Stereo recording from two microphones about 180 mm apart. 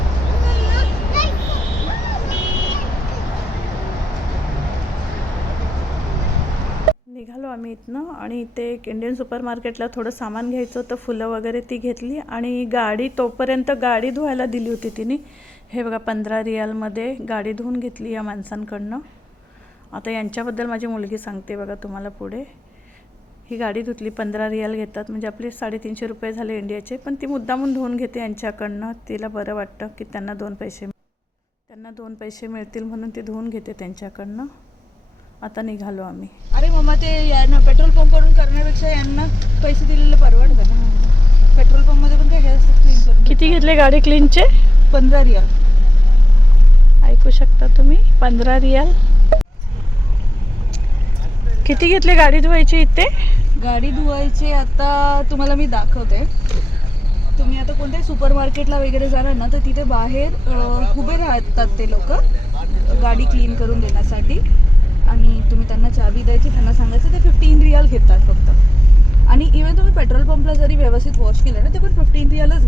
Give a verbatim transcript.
निघालो आम्ही इथनं आणि इथे एक इंडियन सुपर मार्केटला थोडं सामान घ्यायचं होतं, फुलं वगैरे ती घेतली आणि गाडी तोपर्यंत गाडी धुवायला दिली होती तिने. हे बघा पंधरा रियालमध्ये गाडी धुवून घेतली या माणसांकडनं. आता यांच्याबद्दल माझी मुलगी सांगते बघा तुम्हाला पुढे. ही गाडी धुतली, पंधरा रियाल घेतात म्हणजे आपले साडेतीनशे रुपये झाले इंडियाचे, पण ती मुद्दामून धुवून घेते यांच्याकडनं. तिला बरं वाटतं की त्यांना दोन पैसे त्यांना दोन पैसे मिळतील म्हणून ती धुवून घेते त्यांच्याकडनं. आता निघालो आम्ही. अरे मम्मा ते यांना पेट्रोल पंपवरून करण्यापेक्षा यांना पैसे दिलेले परवडतं. पेट्रोल पंपमध्ये पण ते हेल्थ क्लीन करून. किती घेतले गाडी क्लीनचे? पंधरा रियाल. ऐकू शकता तुम्ही, पंधरा रियाल. किती घेतले गाडी धुवायची इथे? गाडी धुवायची आता तुम्हाला मी दाखवते. तुम्ही आता कोणत्याही सुपर मार्केटला वगैरे जाणार ना तर तिथे बाहेर उभे राहतात ते लोक गाडी क्लीन करून देण्यासाठी आणि तुम्ही त्यांना चाबी द्यायची, त्यांना सांगायचं. ते फिफ्टीन रियाल घेतात फक्त. आणि इव्हन तुम्ही पेट्रोल पंपला जरी व्यवस्थित वॉश केलं ना ते पण फिफ्टीन रियालच घेतात.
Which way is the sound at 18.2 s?
5° left (ahead or behind).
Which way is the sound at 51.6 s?
15° left (ahead or behind).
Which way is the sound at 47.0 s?
5° right (ahead or behind).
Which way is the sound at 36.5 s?
50° left (ahead or behind).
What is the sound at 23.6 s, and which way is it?
A woman's voice, 5° left (ahead or behind).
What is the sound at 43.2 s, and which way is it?
Speech, 5° left (ahead or behind).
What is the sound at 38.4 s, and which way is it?
Speech, 65° left (ahead or behind).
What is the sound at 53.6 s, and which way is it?
Speech, 35° left (ahead or behind).